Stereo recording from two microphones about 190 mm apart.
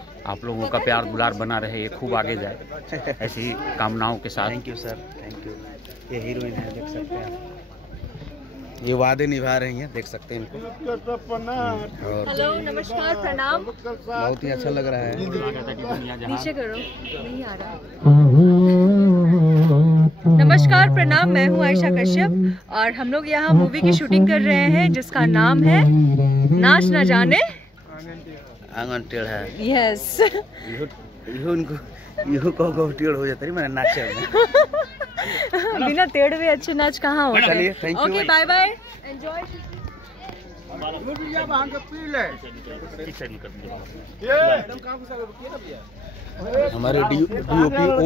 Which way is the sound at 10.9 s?
10° left (ahead or behind).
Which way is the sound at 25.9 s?
50° left (ahead or behind).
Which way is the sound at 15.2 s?
10° right (ahead or behind).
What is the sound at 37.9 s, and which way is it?
Speech, 25° left (ahead or behind).